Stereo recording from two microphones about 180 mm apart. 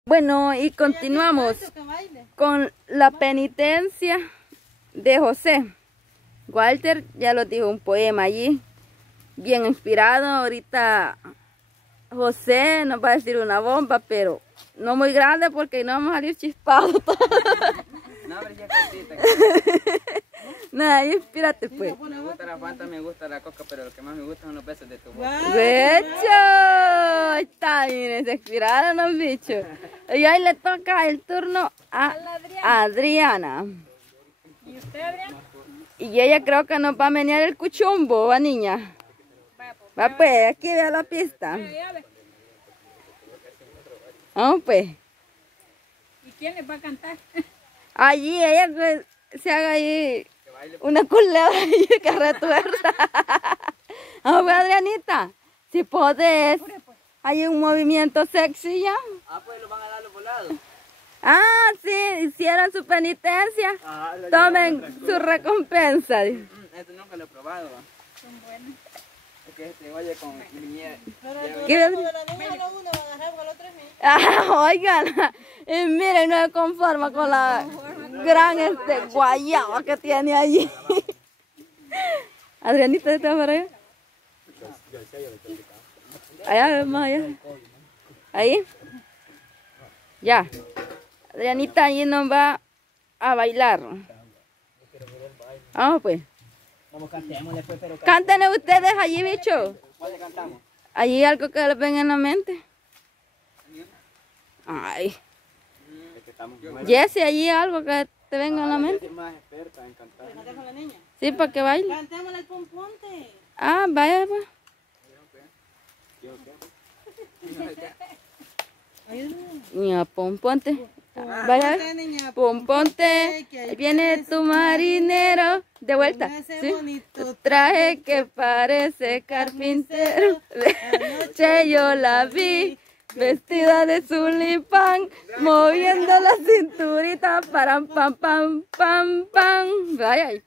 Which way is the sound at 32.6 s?
10° right (ahead or behind).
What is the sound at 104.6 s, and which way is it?
A woman's voice, centre (ahead or behind).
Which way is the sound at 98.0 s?
5° right (ahead or behind).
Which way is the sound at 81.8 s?
10° right (ahead or behind).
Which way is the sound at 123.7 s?
5° right (ahead or behind).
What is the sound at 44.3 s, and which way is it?
Speech, centre (ahead or behind).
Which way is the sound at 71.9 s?
40° left (ahead or behind).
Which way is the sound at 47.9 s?
5° right (ahead or behind).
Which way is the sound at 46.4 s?
50° left (ahead or behind).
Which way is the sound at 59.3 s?
30° right (ahead or behind).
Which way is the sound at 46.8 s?
50° left (ahead or behind).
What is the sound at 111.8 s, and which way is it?
Speech, 30° left (ahead or behind).